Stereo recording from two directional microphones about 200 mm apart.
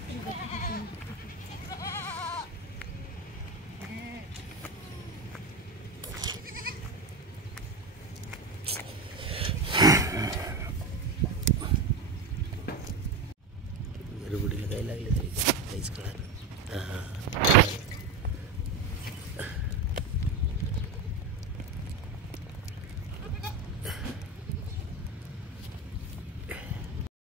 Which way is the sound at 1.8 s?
10° left (ahead or behind).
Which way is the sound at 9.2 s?
25° right (ahead or behind).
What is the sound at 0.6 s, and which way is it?
Goat, 45° left (ahead or behind).